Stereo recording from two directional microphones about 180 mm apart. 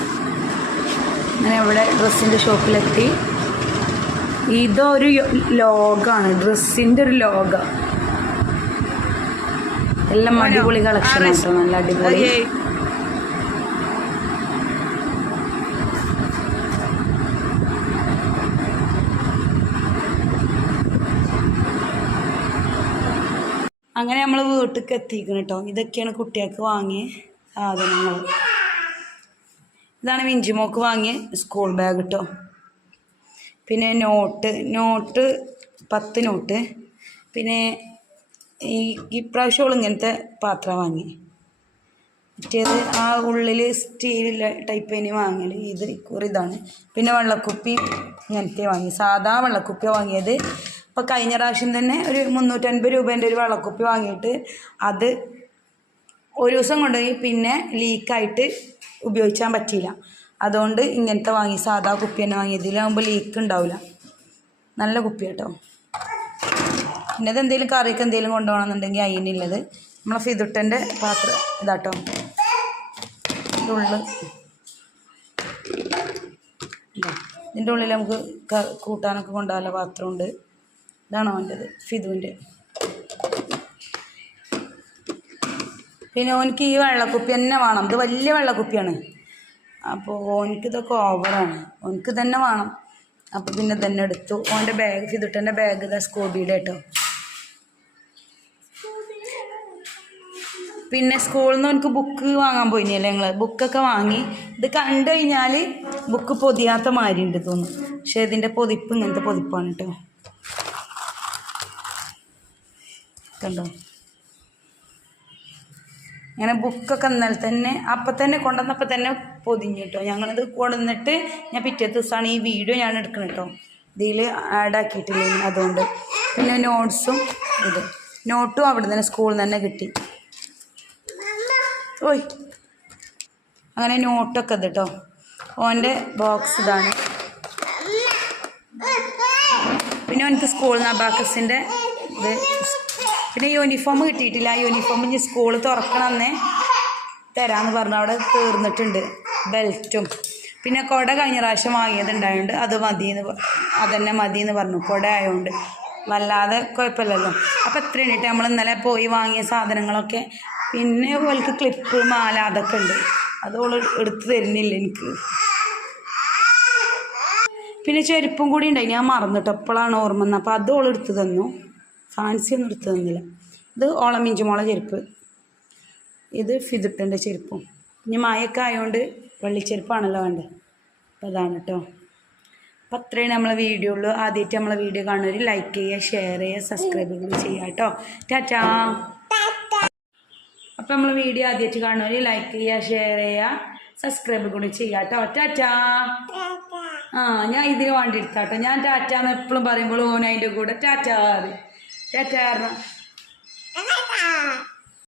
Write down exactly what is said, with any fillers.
അങ്ങനെ ഇവിടെ ഡ്രസ്സിൻ്റെ ഷോപ്പിലെത്തി. ഇതൊരു ലോഗാണ്, ഡ്രസ്സിൻ്റെ ഒരു ലോഗ. എല്ലാം അടിപൊളി കളക്ഷൻ ആട്ടോ, നല്ല അടിപൊളി. അങ്ങനെ നമ്മൾ വീട്ടിലേക്ക് എത്തിക്കണം കേട്ടോ. ഇതൊക്കെയാണ് കുട്ടികൾക്ക് വാങ്ങിയ സാധനങ്ങൾ. ഇതാണ് മിഞ്ചിമോക്ക് വാങ്ങിയ സ്കൂൾ ബാഗ് കേട്ടോ. പിന്നെ നോട്ട് നോട്ട് പത്ത് നോട്ട്. പിന്നെ ഈ ഇപ്രാവശ്യം ഇങ്ങനത്തെ പാത്രം വാങ്ങി. മറ്റേത് ആ ഉള്ളിൽ സ്റ്റീൽ ടൈപ്പിന് വാങ്ങൽ. ഇത് ഇതാണ്. പിന്നെ വെള്ളക്കുപ്പി ഇങ്ങനത്തെ വാങ്ങി, സാധാ വെള്ളക്കുപ്പി വാങ്ങിയത്. അപ്പോൾ കഴിഞ്ഞ പ്രാവശ്യം തന്നെ ഒരു മുന്നൂറ്റൻപത് രൂപേൻ്റെ ഒരു വെള്ളക്കുപ്പി വാങ്ങിയിട്ട് അത് ഒരു ദിവസം കൊണ്ടുപോയി പിന്നെ ലീക്കായിട്ട് ഉപയോഗിക്കാൻ പറ്റിയില്ല. അതുകൊണ്ട് ഇങ്ങനത്തെ വാങ്ങി, സാധാ കുപ്പി തന്നെ വാങ്ങി. ഇതിലാകുമ്പോൾ ലീക്ക് ഉണ്ടാവില്ല. നല്ല കുപ്പി കേട്ടോ. പിന്നെ ഇതെന്തെങ്കിലും കറിയൊക്കെ എന്തെങ്കിലും കൊണ്ടുപോകണമെന്നുണ്ടെങ്കിൽ അതിനുള്ളത് നമ്മളെ ഫിദുട്ടൻ്റെ പാത്രം ഇതാട്ടോ. ഉള്ളിൽ ഇതിൻ്റെ ഉള്ളിൽ നമുക്ക് കൂട്ടാനൊക്കെ കൊണ്ടുപോകാനുള്ള പാത്രമുണ്ട്. ഇതാണ് അവൻ്റെത്, ഫിദുവിൻ്റെ. പിന്നെ ഓനിക്ക് ഈ വെള്ളക്കുപ്പി തന്നെ വേണം. ഇത് വലിയ വെള്ളക്കുപ്പിയാണ്. അപ്പോൾ ഓനിക്കിതൊക്കെ ഓവറാണ്, ഓനിക്ക് തന്നെ വേണം. അപ്പോൾ പിന്നെ തന്നെ എടുത്തു. ഓൻ്റെ ബാഗ്, ഫിദുട്ടൻ്റെ ബാഗ് ഇതാ സ്കൂബിയുടെ കേട്ടോ. പിന്നെ സ്കൂളിൽ നിന്ന് എനിക്ക് ബുക്ക് വാങ്ങാൻ പോയില്ലേ ഞങ്ങൾ. ബുക്കൊക്കെ വാങ്ങി. ഇത് കണ്ടു കഴിഞ്ഞാൽ ബുക്ക് പൊതിയാത്ത മാതിരി ഉണ്ട് തോന്നുന്നു. പക്ഷേ ഇതിൻ്റെ പൊതിപ്പ് ഇങ്ങനത്തെ പൊതിപ്പാണ് കേട്ടോ. കണ്ടോ, അങ്ങനെ ബുക്കൊക്കെ ഇന്നലെ തന്നെ അപ്പം തന്നെ കൊണ്ടുവന്നപ്പോൾ തന്നെ പൊതിഞ്ഞു കേട്ടോ. ഞങ്ങളിത് കൊണ്ടുവന്നിട്ട് ഞാൻ പിറ്റേ ദിവസമാണ് ഈ വീഡിയോ ഞാൻ എടുക്കണം കേട്ടോ. ഇതിൽ ആഡാക്കിയിട്ടില്ല അതുകൊണ്ട്. പിന്നെ നോട്ട്സും ഇത് നോട്ടും അവിടെ തന്നെ സ്കൂളിൽ നിന്ന് തന്നെ കിട്ടി. ഓയ് അങ്ങനെ നോട്ടൊക്കെ ഇത് കേട്ടോ. ഓൻ്റെ ബോക്സ് ഇതാണ്. പിന്നെ എനിക്ക് സ്കൂളിൽ നിന്ന് അബാക്കസിൻ്റെ ഇത്. പിന്നെ യൂണിഫോം കിട്ടിയിട്ടില്ല. യൂണിഫോം ഇനി സ്കൂൾ തുറക്കണമെന്നേ തരാമെന്ന് പറഞ്ഞു. അവിടെ തീർന്നിട്ടുണ്ട് ബെൽറ്റും. പിന്നെ കുട കഴിഞ്ഞ പ്രാവശ്യം വാങ്ങിയതുണ്ടായതുകൊണ്ട് അത് മതിയെന്ന് അതന്നെ മതിയെന്ന് പറഞ്ഞു. കുട ആയതുകൊണ്ട് വല്ലാതെ കുഴപ്പമില്ലല്ലോ. അപ്പോൾ എത്ര കഴിഞ്ഞിട്ട് നമ്മൾ ഇന്നലെ പോയി വാങ്ങിയ സാധനങ്ങളൊക്കെ. പിന്നെ ഓൾക്ക് ക്ലിപ്പ്, മാല അതൊക്കെ ഉണ്ട്. അത് ഓൾ എടുത്ത് തരുന്നില്ല എനിക്ക്. പിന്നെ ചെരുപ്പും കൂടി ഉണ്ടായി, ഞാൻ മറന്നിട്ട് എപ്പോഴാണ് ഓർമ്മ വന്നത്. അപ്പോൾ അത് ഓൾ എടുത്ത് തന്നു. ഫാൻസി ഒന്നും എടുത്ത് തന്നില്ല. ഇത് ഓള മിഞ്ചുമോളെ ചെരുപ്പ്, ഇത് ഫിദുട്ടൻ്റെ ചെരുപ്പും. ഇനി മഴയൊക്കെ ആയതുകൊണ്ട് വെള്ളിച്ചെരുപ്പാണല്ലോ വേണ്ടത്. അപ്പോൾ അതാണ് കേട്ടോ. അപ്പോൾ അത്രയും നമ്മളെ വീഡിയോ ഉള്ളൂ. ആദ്യമായിട്ട് നമ്മളെ വീഡിയോ കാണുന്നവർ ലൈക്ക് ചെയ്യുക, ഷെയർ ചെയ്യുക, സബ്സ്ക്രൈബ് ചെയ്യുക കേട്ടോ. ടാറ്റാ. അപ്പോൾ നമ്മൾ വീഡിയോ ആദ്യമായിട്ട് കാണുന്നവർ ലൈക്ക് ചെയ്യുക, ഷെയർ ചെയ്യുക, സബ്സ്ക്രൈബ് കൂടി ചെയ്യുക കേട്ടോ. ടാറ്റാ. ആ ഞാൻ ഇതിന് വേണ്ടി എടുത്താട്ടോ. ഞാൻ ടാറ്റാന്ന് എപ്പോഴും പറയുമ്പോൾ ഓൻ അതിൻ്റെ കൂടെ ടാറ്റാ ടാറ്റാ.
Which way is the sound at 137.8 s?
30° left (ahead or behind).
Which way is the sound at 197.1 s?
20° left (ahead or behind).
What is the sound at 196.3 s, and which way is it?
Music, 5° left (ahead or behind).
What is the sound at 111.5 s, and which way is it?
Mechanisms, 10° right (ahead or behind).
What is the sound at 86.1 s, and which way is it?
Speech, 10° right (ahead or behind).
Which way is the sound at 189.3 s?
40° right (ahead or behind).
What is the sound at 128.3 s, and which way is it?
A woman's voice, 15° right (ahead or behind).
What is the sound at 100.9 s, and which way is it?
A man's voice, 20° right (ahead or behind).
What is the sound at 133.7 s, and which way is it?
A woman's voice, 15° right (ahead or behind).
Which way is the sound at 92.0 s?
15° right (ahead or behind).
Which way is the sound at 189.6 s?
35° right (ahead or behind).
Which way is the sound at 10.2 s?
10° left (ahead or behind).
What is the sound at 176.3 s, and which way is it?
A woman's voice, 15° right (ahead or behind).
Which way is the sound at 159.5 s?
20° right (ahead or behind).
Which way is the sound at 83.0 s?
Centre (ahead or behind).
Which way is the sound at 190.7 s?
20° left (ahead or behind).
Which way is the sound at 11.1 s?
5° right (ahead or behind).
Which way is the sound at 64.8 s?
15° right (ahead or behind).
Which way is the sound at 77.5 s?
15° right (ahead or behind).